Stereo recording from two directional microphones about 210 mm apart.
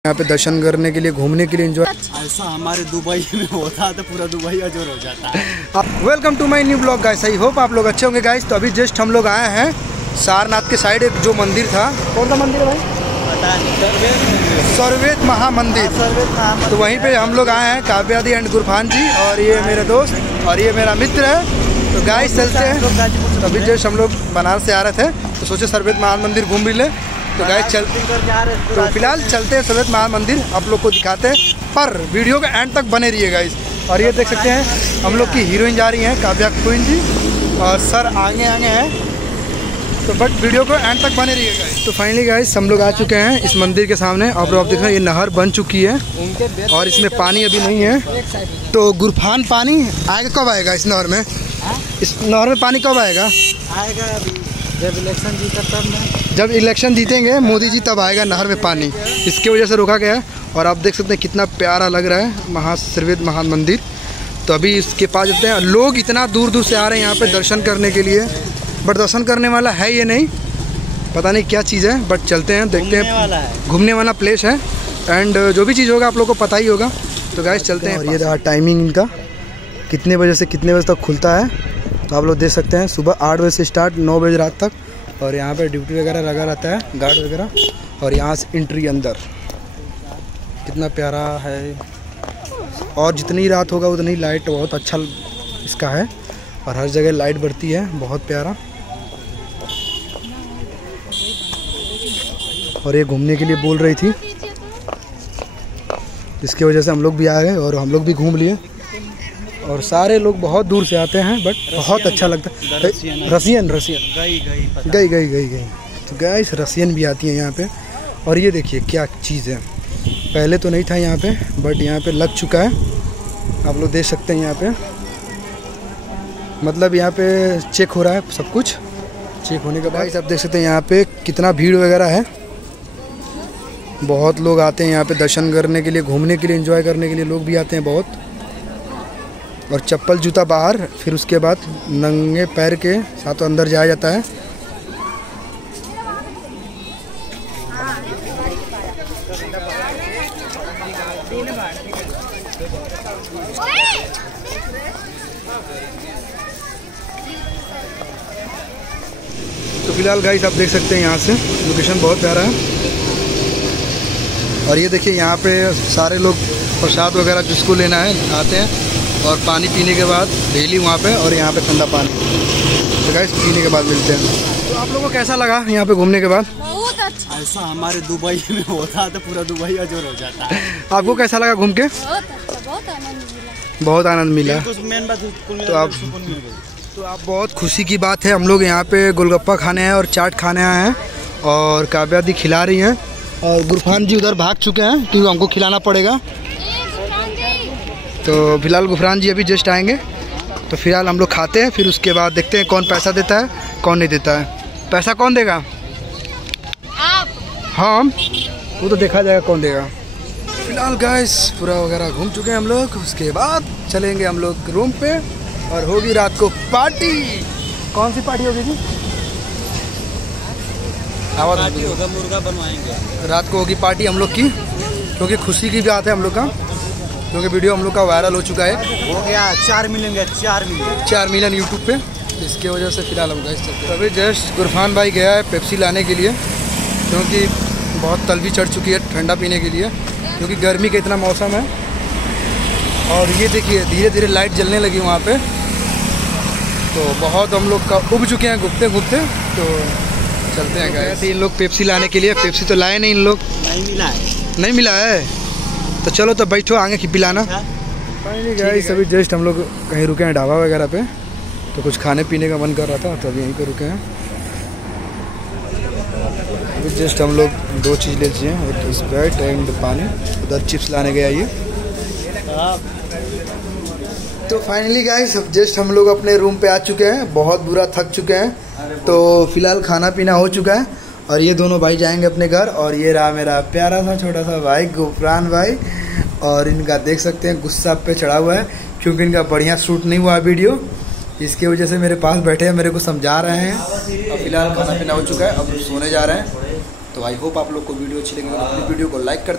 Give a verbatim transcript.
यहाँ पे दर्शन करने के लिए, घूमने के लिए, एंजॉय। ऐसा हमारे दुबई में होता है तो पूरा दुबई अजोर हो जाता है। Welcome to my new blog guys, I hope आप लोग अच्छे होंगे गाइस। तो अभी जस्ट हम लोग आए हैं सारनाथ के साइड, एक जो मंदिर था, कौन सा मंदिर है भाई? पता नहीं, सर्वेत महामंदिर। तो वहीं पे हम लोग आए हैं, काव्या दी एंड गुरफान जी, और ये मेरे दोस्त और ये मेरा मित्र है। तो गाइस चलते हैं। अभी जस्ट हम लोग बनारस से आ रहे थे तो सोचे सर्वेत महामंदिर घूम भी ले। तो गाइस चलते, तो फिलहाल चलते हैं सर्वेत महामंदिर, आप लोग को दिखाते हैं, पर वीडियो के एंड तक बने रहिए गाइस। और ये देख सकते हैं हम लोग की हीरोइन जा रही हैं, काव्या क्वीन जी, और सर आगे आगे हैं। तो बट वीडियो को एंड तक बने रहिए गाइस। तो फाइनली गाइस हम लोग आ चुके हैं इस मंदिर के सामने। और आप देख रहे हैं ये नहर बन चुकी है और इसमें पानी अभी नहीं है। तो गुरफान पानी आएगा, कब आएगा इस नहर में? इस नहर में पानी कब आएगा? आएगा अभी जब इलेक्शन जीता तब ना। जब इलेक्शन जीतेंगे मोदी जी तब आएगा नहर में पानी, इसके वजह से रोका गया है। और आप देख सकते हैं कितना प्यारा लग रहा है महा सर्वेत महामंदिर। तो अभी इसके पास जाते हैं। लोग इतना दूर दूर से आ रहे हैं यहाँ पे दर्शन करने के लिए, बट दर्शन करने वाला है ये नहीं, पता नहीं क्या चीज़ है, बट चलते हैं देखते हैं। घूमने वाला प्लेस है एंड जो भी चीज़ होगा आप लोग को पता ही होगा। तो गाइस चलते हैं। और ये रहा टाइमिंग इनका, कितने बजे से कितने बजे तक खुलता है। तो आप लोग देख सकते हैं सुबह आठ बजे से स्टार्ट, नौ बजे रात तक। और यहाँ पे ड्यूटी वगैरह लगा रहता है, गार्ड वगैरह। और यहाँ से एंट्री अंदर, कितना प्यारा है। और जितनी रात होगा उतनी लाइट बहुत अच्छा इसका है, और हर जगह लाइट बढ़ती है, बहुत प्यारा। और ये घूमने के लिए बोल रही थी, इसकी वजह से हम लोग भी आ गए और हम लोग भी घूम लिए। और सारे लोग बहुत दूर से आते हैं, बट बहुत अच्छा लगता है। रसियन रसियन गई गई गई गई गई तो गाइस रसियन भी आती है यहाँ पे। और ये देखिए क्या चीज़ है, पहले तो नहीं था यहाँ पे, बट यहाँ पे लग चुका है, आप लोग देख सकते हैं। यहाँ पे मतलब यहाँ पे चेक हो रहा है, सब कुछ चेक होने के बाद आप देख सकते हैं यहाँ पे कितना भीड़ वगैरह है। बहुत लोग आते हैं यहाँ पे दर्शन करने के लिए, घूमने के लिए, एंजॉय करने के लिए लोग भी आते हैं बहुत। और चप्पल जूता बाहर, फिर उसके बाद नंगे पैर के साथ अंदर जाया जाता है। तो फिलहाल गाइस आप देख सकते हैं यहाँ से लोकेशन बहुत प्यारा है। और ये देखिए यहाँ पे सारे लोग प्रसाद वगैरह जिसको लेना है आते हैं, और पानी पीने के बाद डेली वहाँ पे, और यहाँ पे ठंडा पानी तो गाइस पीने के बाद मिलते हैं। तो आप लोगों को कैसा लगा यहाँ पे घूमने के बाद? बहुत अच्छा। ऐसा हमारे दुबई में होता है तो पूरा दुबई अजोर हो जाता है। आपको कैसा लगा घूम के? बहुत अच्छा, बहुत आनंद मिला। बहुत आनंद मिला। तो आप तो आप बहुत खुशी की बात है, हम लोग यहाँ पे गोलगप्पा खाने हैं और चाट खाने आए हैं, और काव्या दी खिला रही हैं, और गुरफान जी उधर भाग चुके हैं क्योंकि हमको खिलाना पड़ेगा। तो फिलहाल गुफरान जी अभी जस्ट आएंगे, तो फिलहाल हम लोग खाते हैं, फिर उसके बाद देखते हैं कौन पैसा देता है कौन नहीं देता है। पैसा कौन देगा? आप। हम वो तो देखा जाएगा कौन देगा। फिलहाल गाइस पूरा वगैरह घूम चुके हैं हम लोग, उसके बाद चलेंगे हम लोग रूम पे, और होगी रात को पार्टी। कौन सी पार्टी होगी जी? पार्टी होगा, मुर्गा बनवाएंगे। रात को होगी पार्टी हम लोग की, क्योंकि खुशी की बात है हम लोग का, क्योंकि वीडियो हम लोग का वायरल हो चुका है, हो गया चार मिलियन गया चार मिलियन चार मिलियन यूट्यूब पे, इसके वजह से फिलहाल हम गाइस चलते हैं। अभी जस्ट गुरफान भाई गया है पेप्सी लाने के लिए, क्योंकि बहुत तलबी चढ़ चुकी है ठंडा पीने के लिए, क्योंकि गर्मी का इतना मौसम है। और ये देखिए धीरे धीरे लाइट जलने लगी वहाँ पे, तो बहुत हम लोग का उब चुके हैं घूमते घूमते। तो चलते हैं गाइस इन लोग पेप्सी लाने के लिए। पेप्सी तो लाए नहीं इन लोग, नहीं मिला है नहीं मिला है तो चलो तो बैठो आगे की पिलाना। फाइनली गाइस अभी जस्ट हम लोग कहीं रुके हैं ढाबा वगैरह पे, तो कुछ खाने पीने का मन कर रहा था तो अभी यहीं पे रुके हैं। अभी जस्ट हम लोग दो चीज़ ले चाहिए, एक स्प्राइट एंड पानी, उधर चिप्स लाने गया ये। तो फाइनली गाइस अब जस्ट हम लोग अपने रूम पे आ चुके हैं, बहुत बुरा थक चुके हैं। तो फिलहाल खाना पीना हो चुका है, और ये दोनों भाई जाएंगे अपने घर। और ये रहा मेरा प्यारा सा छोटा सा भाई गुफरान भाई, और इनका देख सकते हैं गुस्सा पे चढ़ा हुआ है, क्योंकि इनका बढ़िया शूट नहीं हुआ वीडियो, इसकी वजह से मेरे पास बैठे हैं, मेरे को समझा रहे हैं। अब फिलहाल खाना पीना हो चुका है, अब सोने जा रहे हैं। तो आई होप आप लोग को वीडियो अच्छी लगी, अपनी वीडियो को लाइक कर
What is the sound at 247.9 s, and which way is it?
Speech, centre (ahead or behind).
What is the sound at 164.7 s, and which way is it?
Speech, 15° right (ahead or behind).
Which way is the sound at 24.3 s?
Centre (ahead or behind).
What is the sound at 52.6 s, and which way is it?
Speech, 15° right (ahead or behind).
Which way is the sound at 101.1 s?
55° right (ahead or behind).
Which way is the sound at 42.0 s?
10° right (ahead or behind).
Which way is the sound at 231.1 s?
Centre (ahead or behind).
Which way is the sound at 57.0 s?
15° right (ahead or behind).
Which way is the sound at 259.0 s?
10° left (ahead or behind).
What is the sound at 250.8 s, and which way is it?
Speech, 5° right (ahead or behind).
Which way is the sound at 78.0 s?
15° left (ahead or behind).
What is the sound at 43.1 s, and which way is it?
Speech, 10° right (ahead or behind).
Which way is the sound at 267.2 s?
10° right (ahead or behind).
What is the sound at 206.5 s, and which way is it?
Vehicle, centre (ahead or behind).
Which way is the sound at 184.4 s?
5° right (ahead or behind).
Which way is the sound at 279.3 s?
30° left (ahead or behind).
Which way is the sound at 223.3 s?
5° right (ahead or behind).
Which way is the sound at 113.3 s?
10° right (ahead or behind).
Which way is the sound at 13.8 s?
50° left (ahead or behind).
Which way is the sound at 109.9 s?
5° right (ahead or behind).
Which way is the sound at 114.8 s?
15° left (ahead or behind).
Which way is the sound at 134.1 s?
Centre (ahead or behind).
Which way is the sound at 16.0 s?
15° left (ahead or behind).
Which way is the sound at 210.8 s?
Centre (ahead or behind).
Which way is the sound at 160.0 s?
10° left (ahead or behind).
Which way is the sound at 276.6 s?
10° left (ahead or behind).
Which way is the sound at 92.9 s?
5° left (ahead or behind).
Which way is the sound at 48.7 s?
20° right (ahead or behind).